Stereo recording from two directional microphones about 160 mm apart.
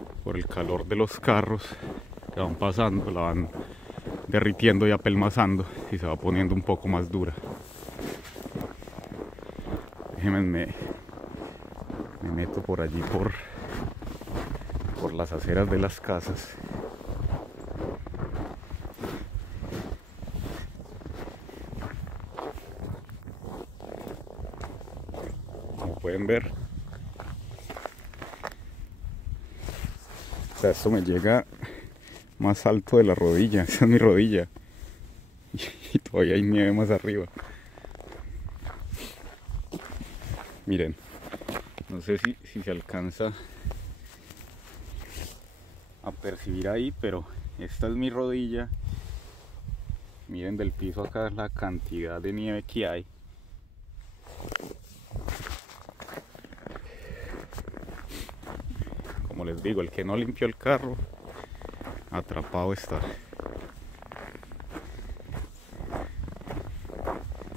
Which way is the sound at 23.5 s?
15° left (ahead or behind).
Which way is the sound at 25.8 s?
Centre (ahead or behind).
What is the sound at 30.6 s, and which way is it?
Speech, 20° left (ahead or behind).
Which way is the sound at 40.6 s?
5° right (ahead or behind).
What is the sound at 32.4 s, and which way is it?
Speech, 20° left (ahead or behind).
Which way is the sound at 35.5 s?
Centre (ahead or behind).